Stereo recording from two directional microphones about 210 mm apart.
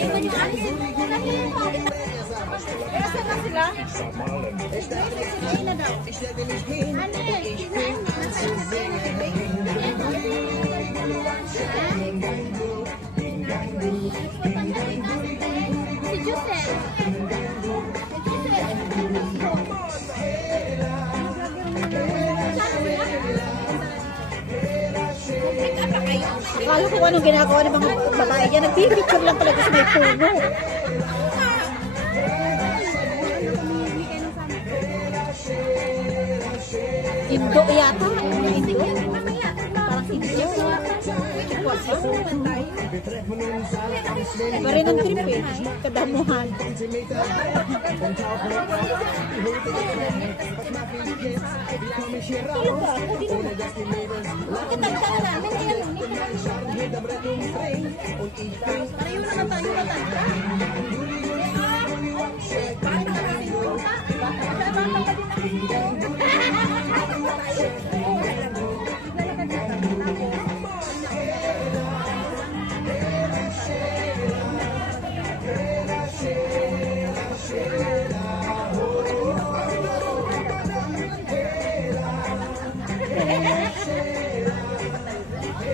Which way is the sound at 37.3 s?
25° left (ahead or behind).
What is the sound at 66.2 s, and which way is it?
Music, 50° right (ahead or behind).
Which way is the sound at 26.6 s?
25° left (ahead or behind).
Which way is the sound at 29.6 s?
55° right (ahead or behind).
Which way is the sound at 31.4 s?
45° right (ahead or behind).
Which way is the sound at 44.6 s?
25° left (ahead or behind).